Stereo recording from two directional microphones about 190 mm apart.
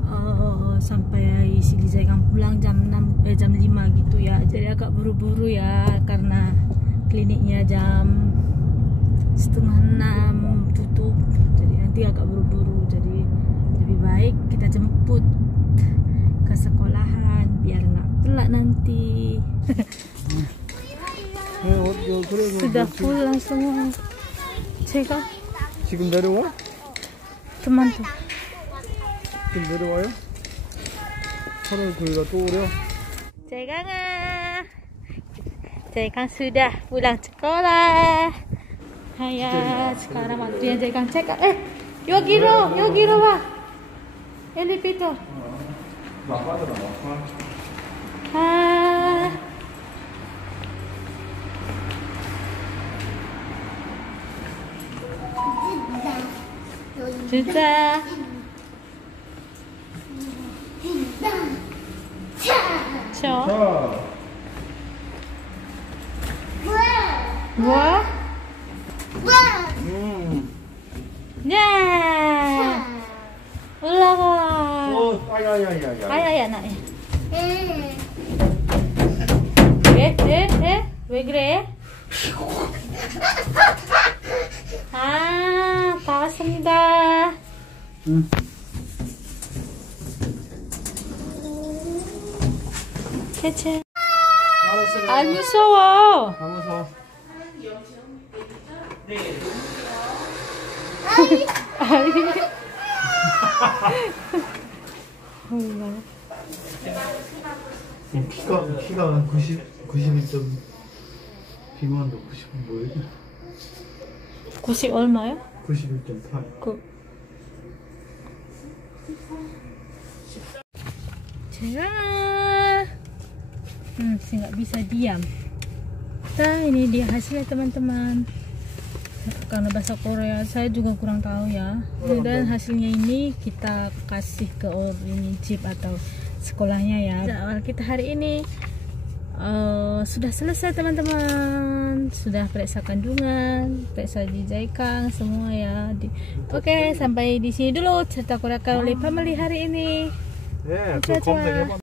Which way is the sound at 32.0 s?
60° right (ahead or behind).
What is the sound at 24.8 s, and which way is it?
Speech, 10° left (ahead or behind).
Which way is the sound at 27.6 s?
Centre (ahead or behind).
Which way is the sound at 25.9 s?
60° right (ahead or behind).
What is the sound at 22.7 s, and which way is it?
Speech, 5° left (ahead or behind).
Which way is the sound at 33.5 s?
5° right (ahead or behind).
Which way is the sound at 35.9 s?
Centre (ahead or behind).